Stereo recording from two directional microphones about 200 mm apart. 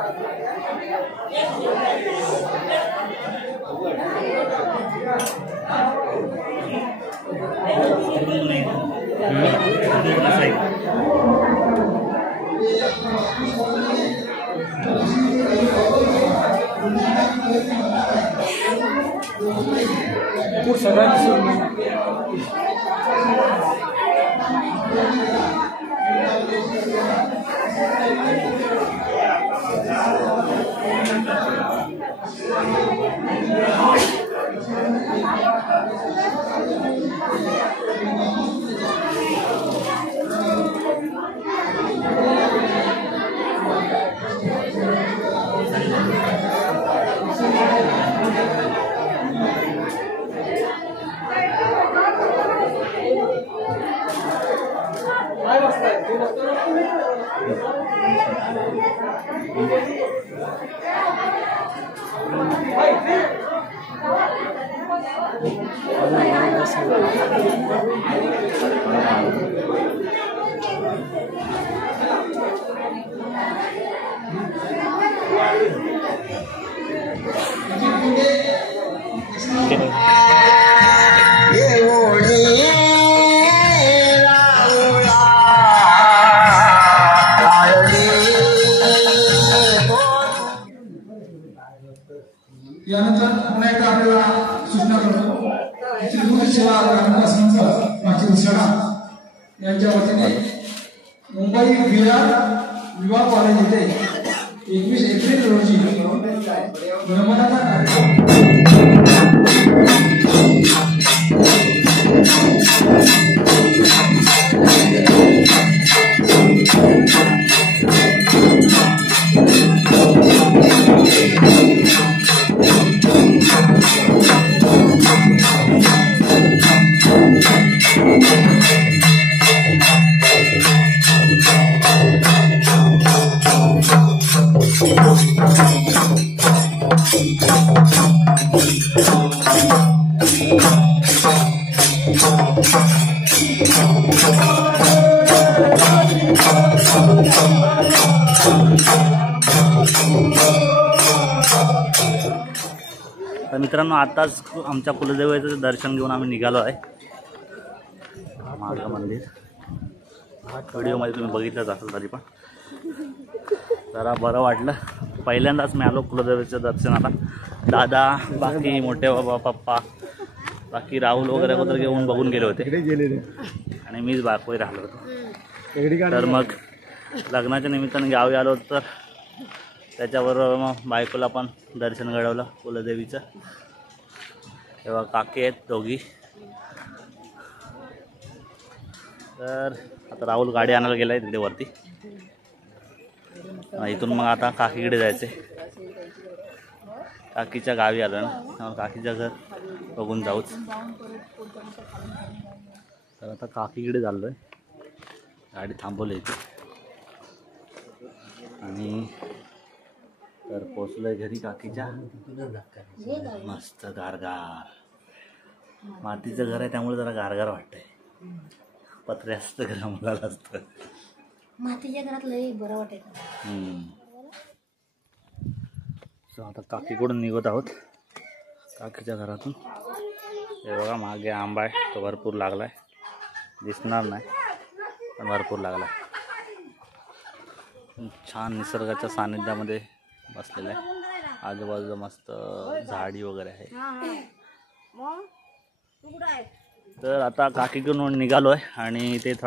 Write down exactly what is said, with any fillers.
यानंतर पुन्हा एकदा आपल्याला सूचना करतो त्रिभुवन सेवा ग्रामीण संघ मागील शाळा यांच्या वतीने मुंबई विहार विवाह कॉलेज येथे एकवीस एप्रिल रोजी ब्रह्मनाचा मित्रांनो आताच आमच्या कुलदेवतेचं दर्शन घेऊन आम्ही निघालो आहे मार्ग मंदिर व्हिडिओमध्ये तुम्ही बघितलंच असेल तरी पण जरा बरं वाटलं पहिल्यांदाच मी आलो कुलदेवतेचं दर्शनाला दादा बाकी मोठे बाबा पप्पा बाकी राहुल वगैरे वगैरे घेऊन बघून गेले होते आणि मीच बाकोई राहिलो होतो तर मग लग्नाच्या निमित्ताने गावी आलो तर त्याच्याबरोबर मग बायकोला पण दर्शन घडवलं कुलदेवीचं तेव्हा काकी आहेत दोघी तर आता राहुल गाडी आणायला गेला आहे तिकडे वरती इथून मग आता काकीकडे जायचं आहे काकीच्या गावी आलो ना काकीच्या घर बघून जाऊच तर आता काकीकडे चाललो आहे गाडी थांबवली इथे आणि तर पोचलोय घरी काकीच्या मस्त गारगार मातीचं घर आहे त्यामुळे जरा गारगार वाटतंय पत्रे असतं घर मला असतं मातीच्या घरात लय बरं वाटायचं सो आता काकीकडून निघत आहोत काकीच्या घरातून हे बघा मागे आंबा आहे तो भरपूर लागलाय दिसणार नाही पण भरपूर लागलाय छान निसर्गाच्या सानिध्यामध्ये बसलेला आहे आजूबाजूला मस्त झाडी वगैरे आहे तर आता काकीकडून निघालो आहे आणि ते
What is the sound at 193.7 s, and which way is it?
Speech, centre (ahead or behind).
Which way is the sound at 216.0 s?
5° right (ahead or behind).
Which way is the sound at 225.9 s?
10° right (ahead or behind).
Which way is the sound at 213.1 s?
20° right (ahead or behind).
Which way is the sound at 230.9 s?
5° right (ahead or behind).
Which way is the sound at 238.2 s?
Centre (ahead or behind).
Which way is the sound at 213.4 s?
Centre (ahead or behind).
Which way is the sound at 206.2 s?
10° left (ahead or behind).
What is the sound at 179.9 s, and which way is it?
Speech, centre (ahead or behind).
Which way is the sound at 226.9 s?
5° right (ahead or behind).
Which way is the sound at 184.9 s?
Centre (ahead or behind).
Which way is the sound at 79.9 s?
20° left (ahead or behind).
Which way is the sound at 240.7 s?
50° left (ahead or behind).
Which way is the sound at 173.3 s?
5° right (ahead or behind).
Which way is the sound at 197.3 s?
Centre (ahead or behind).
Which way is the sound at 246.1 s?
55° left (ahead or behind).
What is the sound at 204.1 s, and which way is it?
Speech, 5° right (ahead or behind).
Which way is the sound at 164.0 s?
5° right (ahead or behind).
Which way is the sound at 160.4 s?
5° right (ahead or behind).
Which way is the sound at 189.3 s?
Centre (ahead or behind).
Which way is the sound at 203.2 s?
5° right (ahead or behind).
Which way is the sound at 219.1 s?
5° right (ahead or behind).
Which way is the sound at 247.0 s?
5° right (ahead or behind).